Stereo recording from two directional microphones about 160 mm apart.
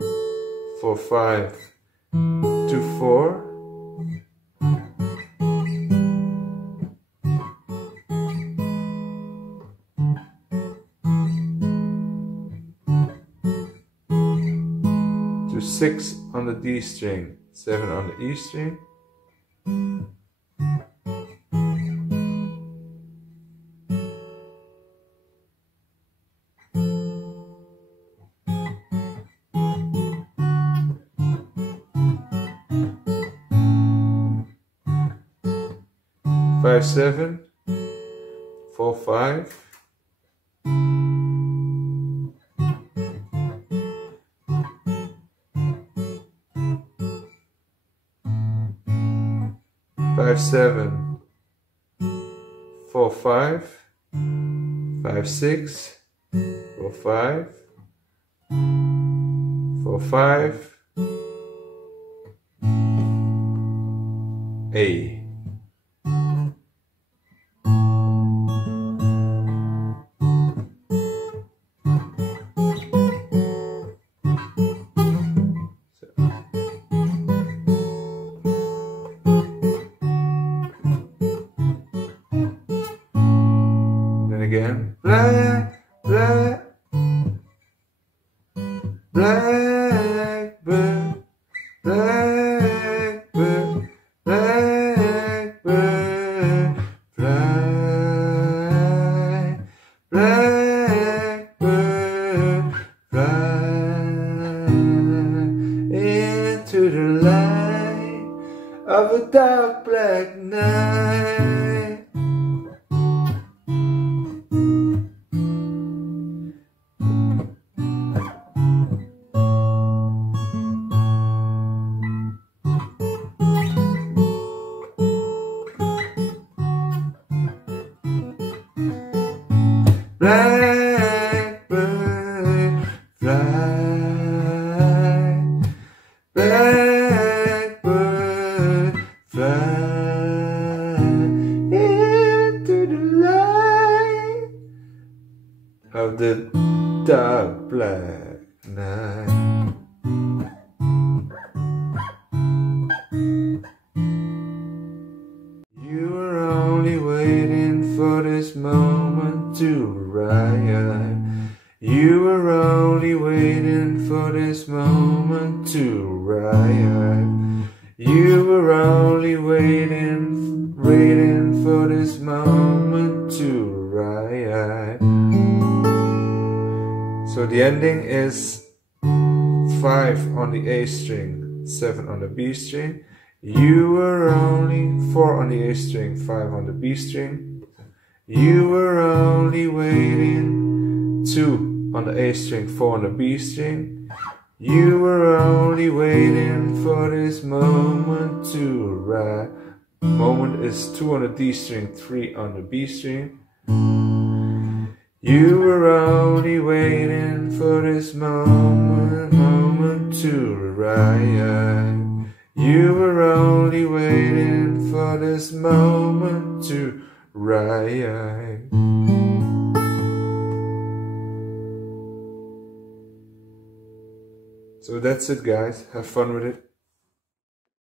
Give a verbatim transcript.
four five two four, to six on the D string, seven on the E string, five seven, four five, five seven, four five, five six, four five, four five, A. Again, black, black, blackbird, blackbird, blackbird, fly, blackbird, fly into the light of a dark black night. Blackbird, fly, blackbird, fly into the light of the dark black night. You were only waiting for this moment to arrive. You were only waiting for this moment to arrive. You were only waiting, waiting for this moment to arrive. So the ending is five on the A string, seven on the B string. You were only four on the A string, five on the B string. You were only waiting, two on the A string, four on the B string. You were only waiting for this moment to arrive. Moment is two on the D string, three on the B string. You were only waiting for this moment, moment to arrive. You were only waiting for this moment to arrive. So that's it, guys. Have fun with it.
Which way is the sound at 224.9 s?
Centre (ahead or behind).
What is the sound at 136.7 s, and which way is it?
Music, 5° right (ahead or behind).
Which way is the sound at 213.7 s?
5° right (ahead or behind).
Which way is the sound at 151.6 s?
20° right (ahead or behind).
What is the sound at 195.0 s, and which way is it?
Music, 5° right (ahead or behind).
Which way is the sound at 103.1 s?
10° right (ahead or behind).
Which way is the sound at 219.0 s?
10° right (ahead or behind).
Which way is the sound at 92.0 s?
5° right (ahead or behind).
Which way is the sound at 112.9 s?
20° right (ahead or behind).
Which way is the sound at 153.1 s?
15° right (ahead or behind).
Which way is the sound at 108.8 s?
15° right (ahead or behind).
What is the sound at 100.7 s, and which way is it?
Humming, 5° right (ahead or behind).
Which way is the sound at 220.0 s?
30° right (ahead or behind).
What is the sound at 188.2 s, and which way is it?
Music, 5° right (ahead or behind).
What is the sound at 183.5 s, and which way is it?
Music, 10° right (ahead or behind).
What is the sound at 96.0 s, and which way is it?
Music, 5° right (ahead or behind).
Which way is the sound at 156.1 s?
10° right (ahead or behind).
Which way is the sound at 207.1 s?
5° right (ahead or behind).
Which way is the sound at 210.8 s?
10° right (ahead or behind).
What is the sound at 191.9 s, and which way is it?
Music, 5° right (ahead or behind).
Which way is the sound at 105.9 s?
5° right (ahead or behind).